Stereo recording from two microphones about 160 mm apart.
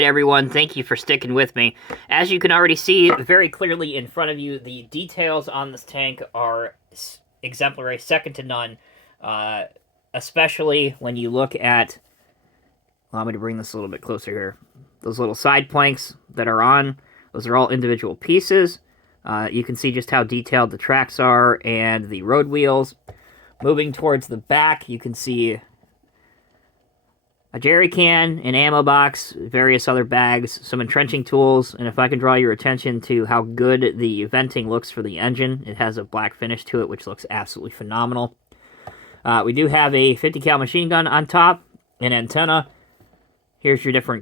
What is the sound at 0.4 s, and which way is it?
Speech, centre (ahead or behind).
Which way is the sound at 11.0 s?
30° left (ahead or behind).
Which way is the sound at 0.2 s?
20° left (ahead or behind).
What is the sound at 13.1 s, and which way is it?
Speech, 25° left (ahead or behind).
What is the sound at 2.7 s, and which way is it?
Speech, 25° left (ahead or behind).